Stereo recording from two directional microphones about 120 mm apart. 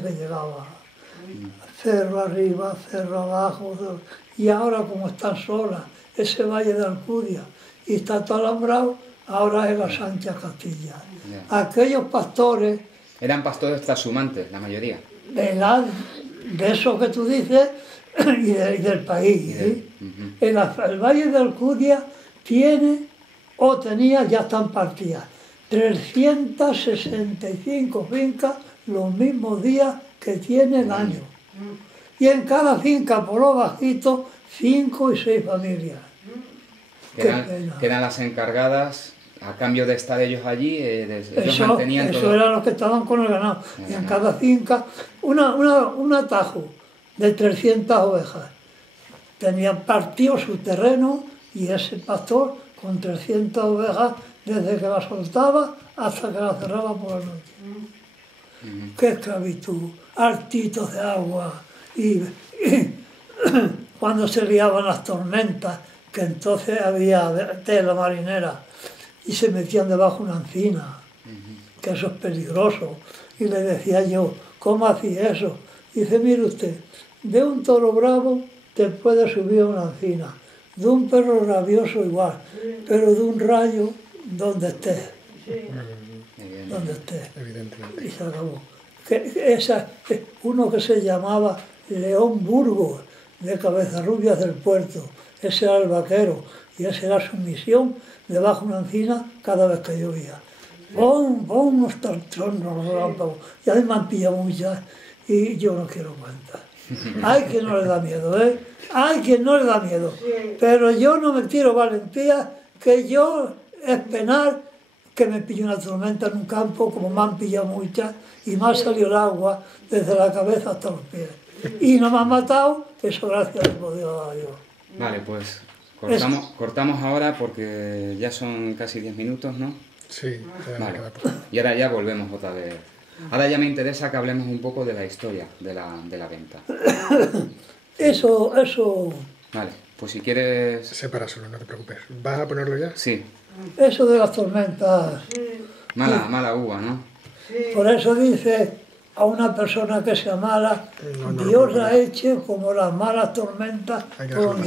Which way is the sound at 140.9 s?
5° left (ahead or behind).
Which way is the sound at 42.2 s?
5° right (ahead or behind).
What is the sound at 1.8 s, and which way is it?
Speech, centre (ahead or behind).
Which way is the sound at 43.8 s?
30° right (ahead or behind).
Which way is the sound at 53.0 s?
Centre (ahead or behind).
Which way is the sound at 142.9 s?
25° right (ahead or behind).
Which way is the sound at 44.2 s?
Centre (ahead or behind).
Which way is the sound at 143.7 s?
Centre (ahead or behind).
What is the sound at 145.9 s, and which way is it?
A man's voice, 25° right (ahead or behind).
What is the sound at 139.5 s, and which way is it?
A man's voice, 25° right (ahead or behind).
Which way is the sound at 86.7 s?
Centre (ahead or behind).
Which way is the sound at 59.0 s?
Centre (ahead or behind).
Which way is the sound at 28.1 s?
5° right (ahead or behind).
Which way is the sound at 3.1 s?
25° right (ahead or behind).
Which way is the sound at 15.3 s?
Centre (ahead or behind).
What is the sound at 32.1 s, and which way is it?
Speech, centre (ahead or behind).